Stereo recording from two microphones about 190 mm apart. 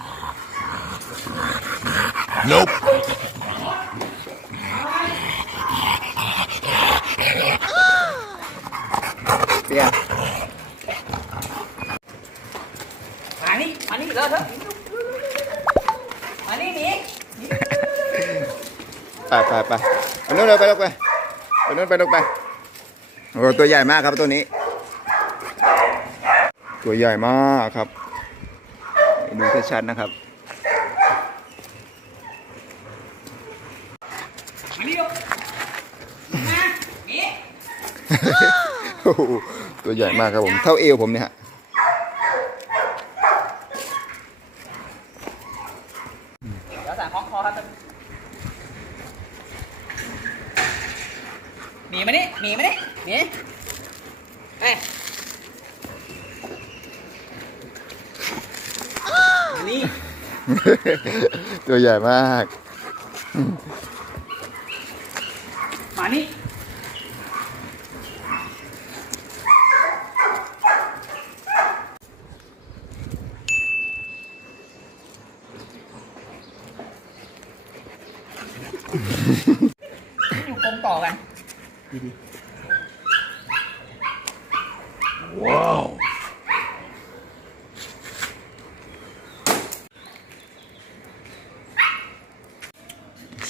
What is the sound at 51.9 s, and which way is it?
Speech, 60° left (ahead or behind).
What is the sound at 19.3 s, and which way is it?
Speech, centre (ahead or behind).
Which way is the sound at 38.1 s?
Centre (ahead or behind).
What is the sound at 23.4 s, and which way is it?
Speech, 10° left (ahead or behind).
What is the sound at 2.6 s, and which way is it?
Speech, 15° right (ahead or behind).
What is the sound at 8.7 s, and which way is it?
Dog, 10° right (ahead or behind).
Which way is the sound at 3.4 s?
40° right (ahead or behind).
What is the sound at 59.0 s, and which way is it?
Crow, centre (ahead or behind).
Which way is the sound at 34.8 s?
50° left (ahead or behind).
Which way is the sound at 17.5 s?
10° left (ahead or behind).